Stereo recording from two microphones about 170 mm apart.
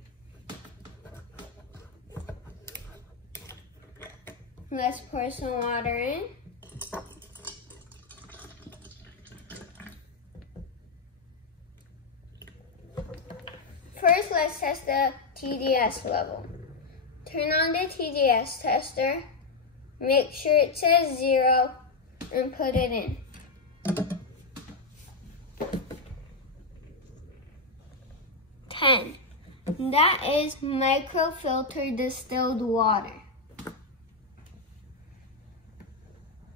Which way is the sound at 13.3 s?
35° left (ahead or behind).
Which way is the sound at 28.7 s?
30° left (ahead or behind).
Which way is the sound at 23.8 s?
15° left (ahead or behind).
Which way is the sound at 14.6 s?
60° left (ahead or behind).